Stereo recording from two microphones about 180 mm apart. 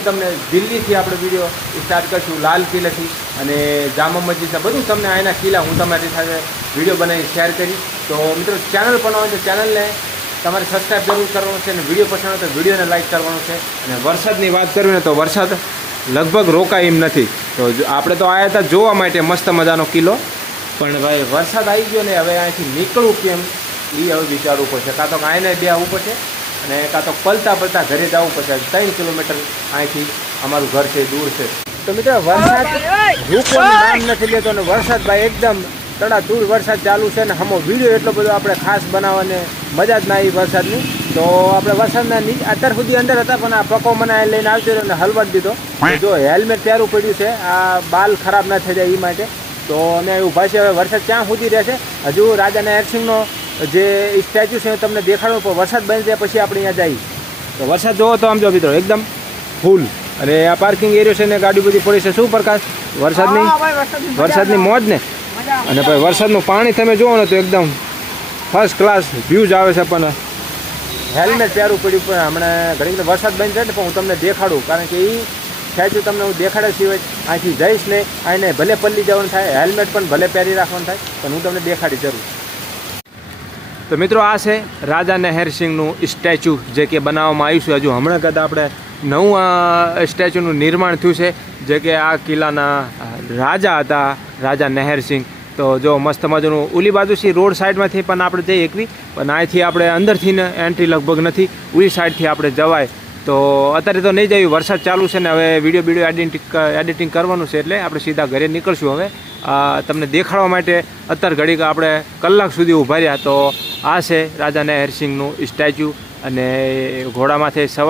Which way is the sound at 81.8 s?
15° right (ahead or behind).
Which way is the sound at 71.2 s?
15° right (ahead or behind).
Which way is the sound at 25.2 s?
15° right (ahead or behind).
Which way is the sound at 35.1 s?
15° right (ahead or behind).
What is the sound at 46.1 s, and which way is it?
Speech, 15° right (ahead or behind).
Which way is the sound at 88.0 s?
20° right (ahead or behind).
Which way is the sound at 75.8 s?
15° right (ahead or behind).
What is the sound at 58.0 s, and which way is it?
Speech, centre (ahead or behind).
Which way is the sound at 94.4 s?
Centre (ahead or behind).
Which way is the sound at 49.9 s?
20° right (ahead or behind).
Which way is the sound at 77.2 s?
15° right (ahead or behind).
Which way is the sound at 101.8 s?
5° left (ahead or behind).